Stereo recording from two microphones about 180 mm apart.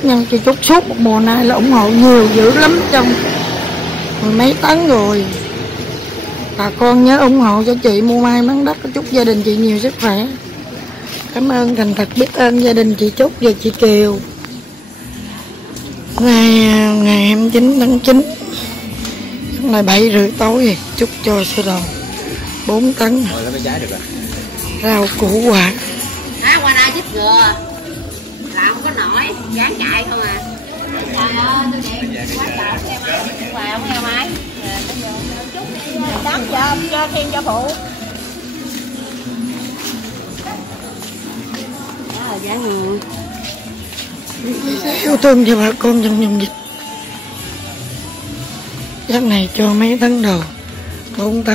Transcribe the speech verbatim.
Nhân chị Trúc suốt một mùa nay là ủng hộ nhiều dữ lắm, trong mười mấy tấn rồi. Bà con nhớ ủng hộ cho chị mua may bán đất, chúc gia đình chị nhiều sức khỏe. Cảm ơn, thành thật biết ơn gia đình chị Trúc và chị Kiều. Ngày ngày hai mươi chín tháng chín là bảy rưỡi tối, Trúc cho sơ đồ bốn tấn rau củ quả. Á qua đây chích ngừa là không có nổi, dán chạy không à. Trời ơi, tôi vậy quá trời em ơi, vào không em ơi. Chút đám cho cho thêm cho phụ. Đó là dán người. Yêu thương cho bà con trong vùng dịch. Chắc này cho mấy tấn đồ, bốn tấn.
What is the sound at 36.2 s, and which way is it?
Speech, 20° left (ahead or behind).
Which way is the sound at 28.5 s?
55° right (ahead or behind).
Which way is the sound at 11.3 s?
Centre (ahead or behind).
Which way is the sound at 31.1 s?
40° right (ahead or behind).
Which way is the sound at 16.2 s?
Centre (ahead or behind).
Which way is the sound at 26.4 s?
60° right (ahead or behind).